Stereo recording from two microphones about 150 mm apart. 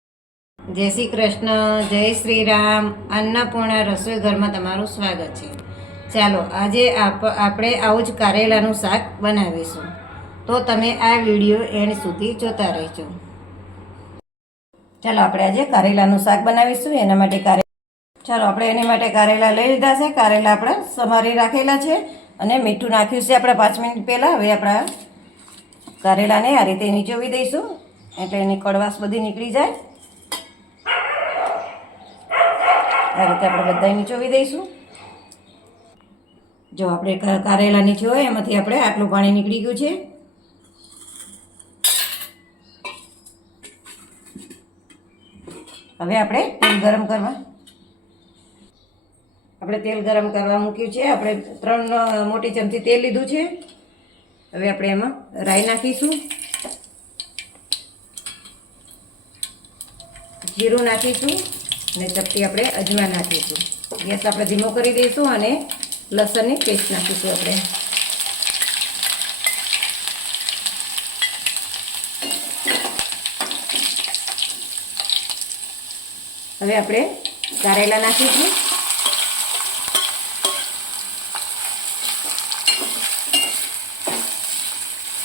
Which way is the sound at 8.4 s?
30° right (ahead or behind).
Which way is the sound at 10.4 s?
30° right (ahead or behind).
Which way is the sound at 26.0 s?
15° left (ahead or behind).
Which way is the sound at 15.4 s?
30° left (ahead or behind).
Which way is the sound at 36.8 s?
35° left (ahead or behind).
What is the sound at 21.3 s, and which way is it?
A woman's voice, 25° left (ahead or behind).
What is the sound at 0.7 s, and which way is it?
A woman's voice, 30° right (ahead or behind).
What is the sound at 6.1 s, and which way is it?
A woman's voice, 40° right (ahead or behind).